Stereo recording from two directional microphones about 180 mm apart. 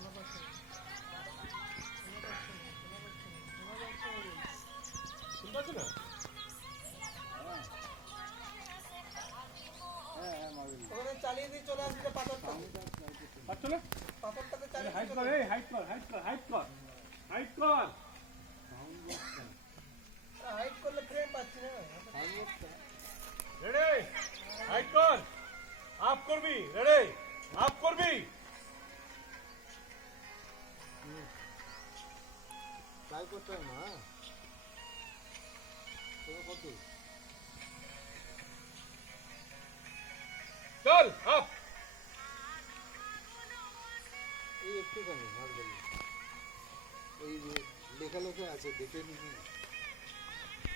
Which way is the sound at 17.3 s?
65° right (ahead or behind).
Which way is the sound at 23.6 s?
25° right (ahead or behind).